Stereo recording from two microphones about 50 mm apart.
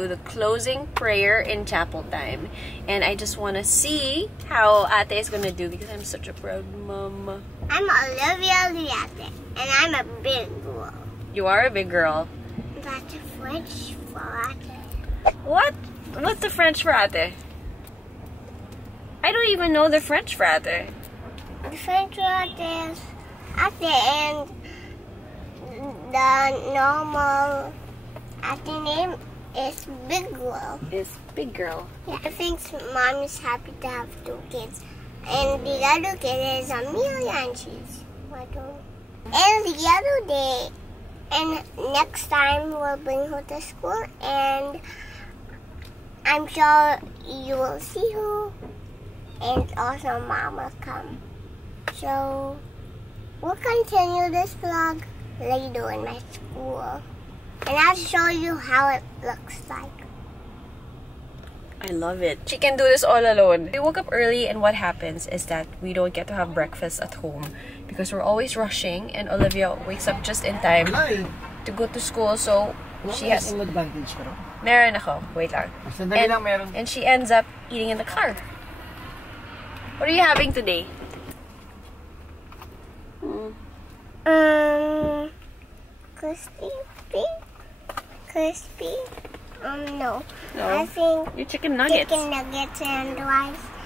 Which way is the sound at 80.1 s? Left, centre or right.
Centre.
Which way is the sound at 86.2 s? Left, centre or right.
Centre.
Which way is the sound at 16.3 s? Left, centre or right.
Centre.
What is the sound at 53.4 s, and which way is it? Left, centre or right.
A child's voice, centre.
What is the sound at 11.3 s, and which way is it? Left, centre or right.
Speech, centre.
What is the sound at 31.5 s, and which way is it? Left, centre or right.
Speech, left.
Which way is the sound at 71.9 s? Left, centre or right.
Centre.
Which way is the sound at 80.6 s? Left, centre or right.
Left.